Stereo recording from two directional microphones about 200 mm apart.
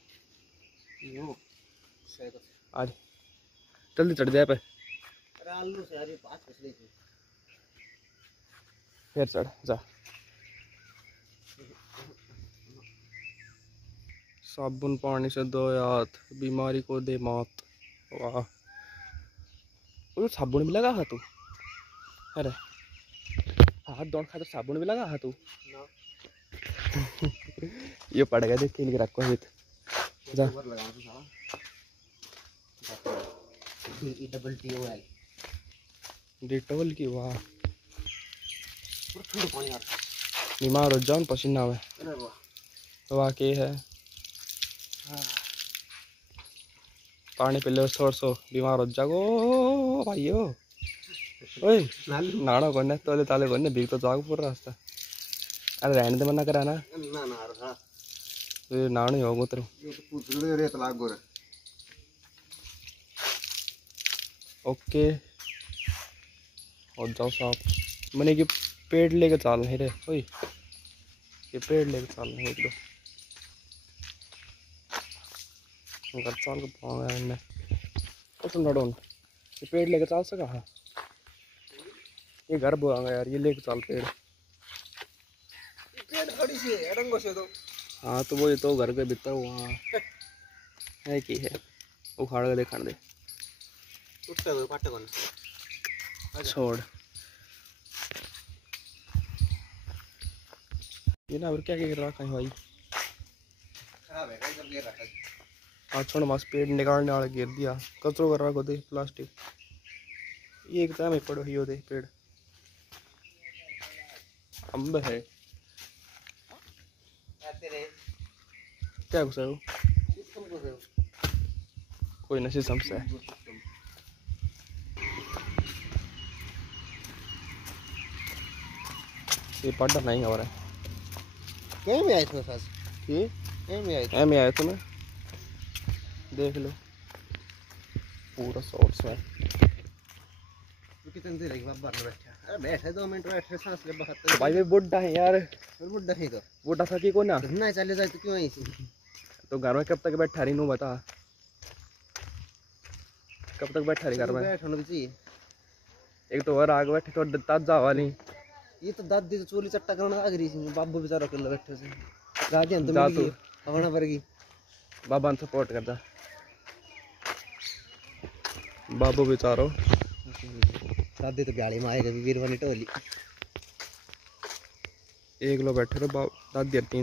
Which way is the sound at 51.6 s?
10° right (ahead or behind).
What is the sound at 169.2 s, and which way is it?
Speech, centre (ahead or behind).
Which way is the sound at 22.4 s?
Centre (ahead or behind).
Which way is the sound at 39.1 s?
Centre (ahead or behind).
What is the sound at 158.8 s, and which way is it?
Speech, 50° left (ahead or behind).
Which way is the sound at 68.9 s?
Centre (ahead or behind).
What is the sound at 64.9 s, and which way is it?
Speech, 10° left (ahead or behind).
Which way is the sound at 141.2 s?
65° left (ahead or behind).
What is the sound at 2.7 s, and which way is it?
Speech, 10° left (ahead or behind).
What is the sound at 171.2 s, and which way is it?
Speech, 40° right (ahead or behind).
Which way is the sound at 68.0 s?
5° left (ahead or behind).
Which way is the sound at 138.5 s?
25° right (ahead or behind).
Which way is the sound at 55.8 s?
15° right (ahead or behind).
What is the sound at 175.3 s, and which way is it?
Speech, 5° right (ahead or behind).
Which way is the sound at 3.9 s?
5° right (ahead or behind).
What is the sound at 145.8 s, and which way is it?
Speech, 65° left (ahead or behind).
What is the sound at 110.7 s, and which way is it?
Speech, 5° left (ahead or behind).